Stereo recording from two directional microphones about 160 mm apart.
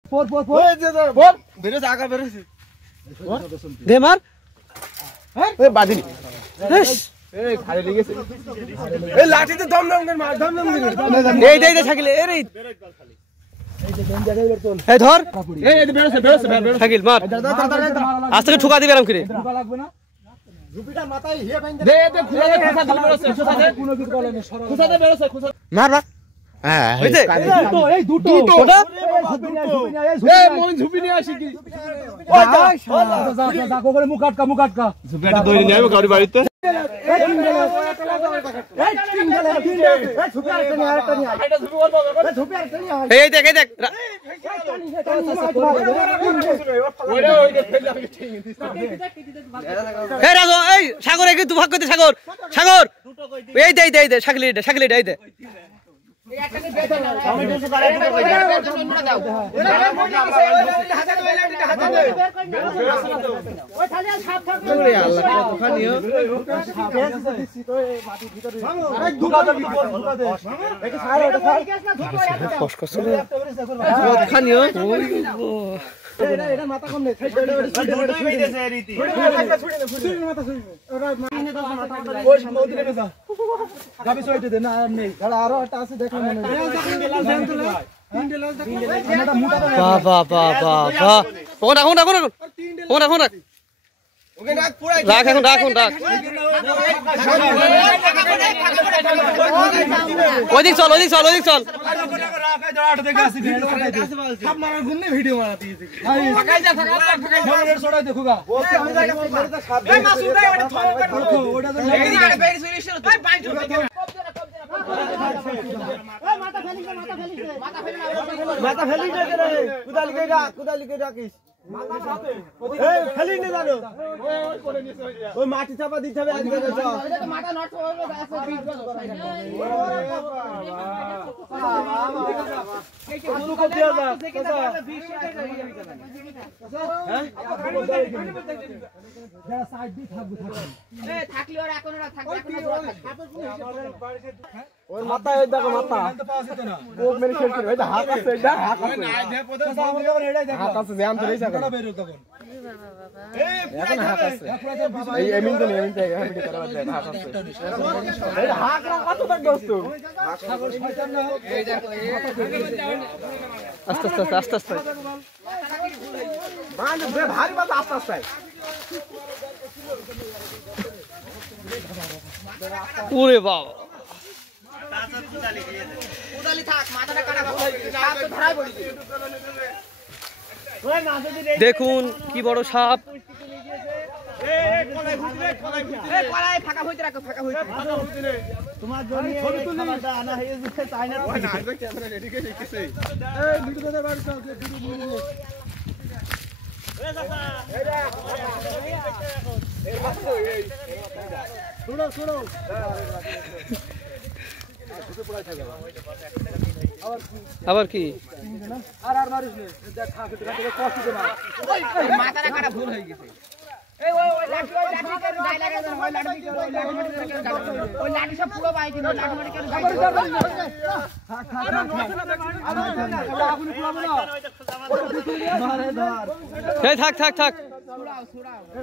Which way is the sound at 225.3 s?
10° right (ahead or behind).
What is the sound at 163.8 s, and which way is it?
Speech, 10° left (ahead or behind).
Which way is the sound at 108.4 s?
20° right (ahead or behind).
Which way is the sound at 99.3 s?
20° right (ahead or behind).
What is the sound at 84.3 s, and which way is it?
Speech, 90° right.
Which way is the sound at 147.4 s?
15° right (ahead or behind).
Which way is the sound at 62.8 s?
70° right (ahead or behind).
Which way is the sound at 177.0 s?
30° right (ahead or behind).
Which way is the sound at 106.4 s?
65° right (ahead or behind).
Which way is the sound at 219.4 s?
5° left (ahead or behind).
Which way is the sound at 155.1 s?
10° left (ahead or behind).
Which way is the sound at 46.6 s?
55° right (ahead or behind).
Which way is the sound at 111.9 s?
90° right.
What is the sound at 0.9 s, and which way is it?
Speech, 35° right (ahead or behind).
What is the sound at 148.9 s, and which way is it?
A man's voice, 90° right.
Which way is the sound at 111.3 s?
50° right (ahead or behind).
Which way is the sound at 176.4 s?
50° right (ahead or behind).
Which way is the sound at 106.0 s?
90° right.